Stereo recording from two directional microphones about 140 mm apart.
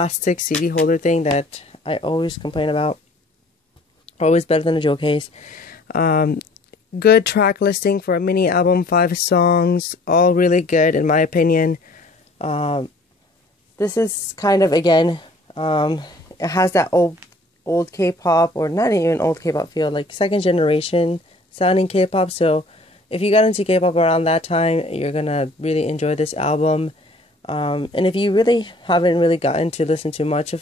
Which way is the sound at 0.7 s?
75° left (ahead or behind).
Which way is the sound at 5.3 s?
65° left (ahead or behind).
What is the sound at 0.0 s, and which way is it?
Speech, 65° left (ahead or behind).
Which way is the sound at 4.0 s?
50° left (ahead or behind).